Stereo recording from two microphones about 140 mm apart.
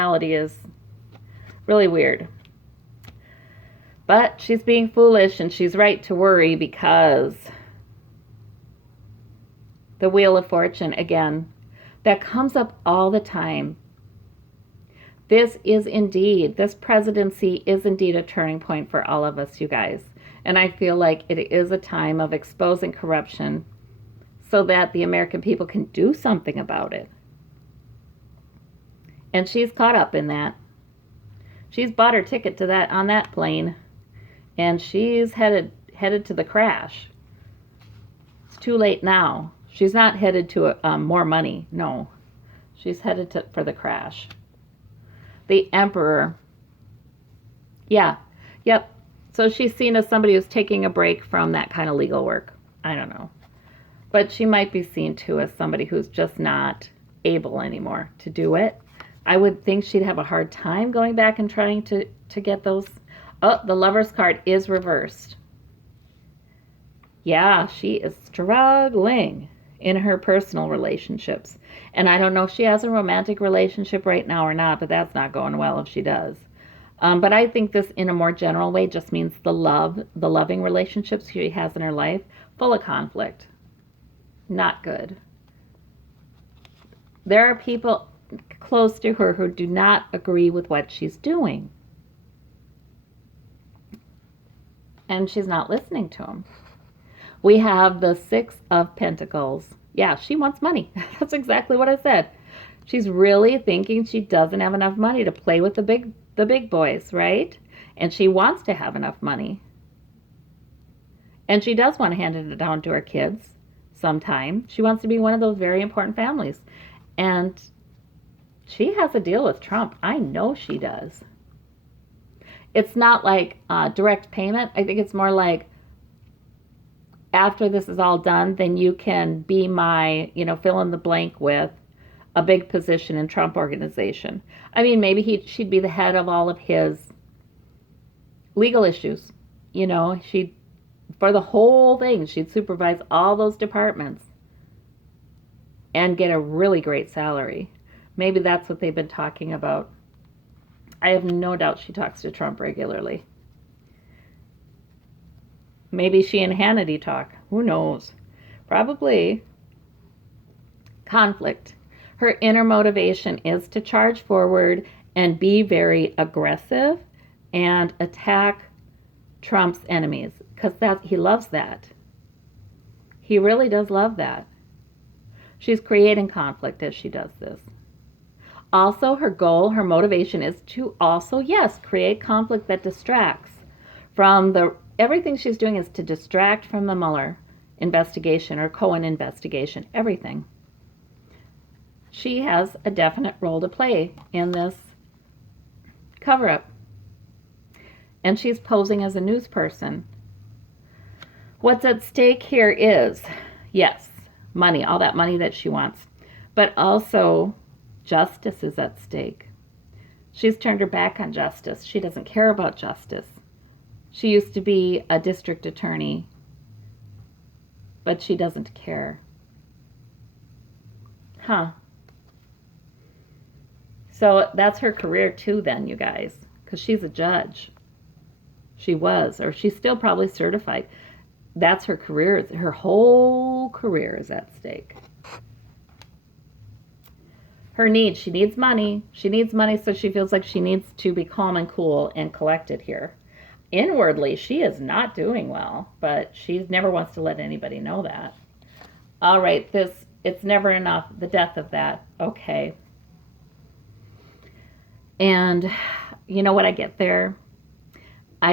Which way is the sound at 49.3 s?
45° right (ahead or behind).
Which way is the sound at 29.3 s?
45° right (ahead or behind).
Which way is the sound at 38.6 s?
45° right (ahead or behind).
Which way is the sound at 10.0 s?
50° right (ahead or behind).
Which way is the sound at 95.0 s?
40° right (ahead or behind).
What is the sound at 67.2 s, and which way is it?
A woman's voice, 45° right (ahead or behind).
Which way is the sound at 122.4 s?
45° right (ahead or behind).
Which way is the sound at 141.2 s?
35° right (ahead or behind).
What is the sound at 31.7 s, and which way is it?
Speech, 45° right (ahead or behind).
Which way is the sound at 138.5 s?
40° right (ahead or behind).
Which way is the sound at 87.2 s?
45° right (ahead or behind).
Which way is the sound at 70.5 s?
50° right (ahead or behind).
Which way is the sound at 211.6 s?
45° right (ahead or behind).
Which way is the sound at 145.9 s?
45° right (ahead or behind).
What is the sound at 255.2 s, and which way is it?
Speech, 45° right (ahead or behind).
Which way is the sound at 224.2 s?
50° right (ahead or behind).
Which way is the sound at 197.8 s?
45° right (ahead or behind).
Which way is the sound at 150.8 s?
45° right (ahead or behind).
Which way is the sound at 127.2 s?
40° right (ahead or behind).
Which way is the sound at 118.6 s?
45° right (ahead or behind).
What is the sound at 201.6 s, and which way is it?
A woman's voice, 45° right (ahead or behind).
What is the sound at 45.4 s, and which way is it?
Speech, 45° right (ahead or behind).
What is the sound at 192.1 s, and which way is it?
A woman's voice, 45° right (ahead or behind).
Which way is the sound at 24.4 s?
40° right (ahead or behind).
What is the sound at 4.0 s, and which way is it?
A woman's voice, 50° right (ahead or behind).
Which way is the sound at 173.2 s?
45° right (ahead or behind).